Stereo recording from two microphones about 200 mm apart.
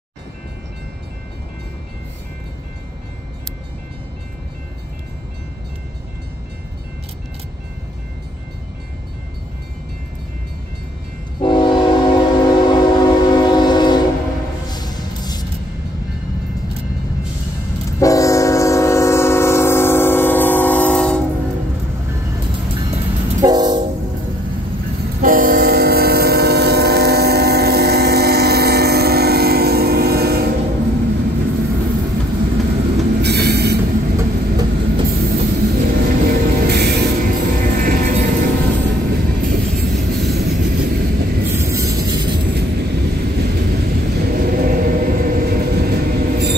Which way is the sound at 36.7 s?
55° right (ahead or behind).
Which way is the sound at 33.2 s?
55° right (ahead or behind).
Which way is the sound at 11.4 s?
25° left (ahead or behind).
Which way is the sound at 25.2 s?
45° right (ahead or behind).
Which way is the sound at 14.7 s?
20° left (ahead or behind).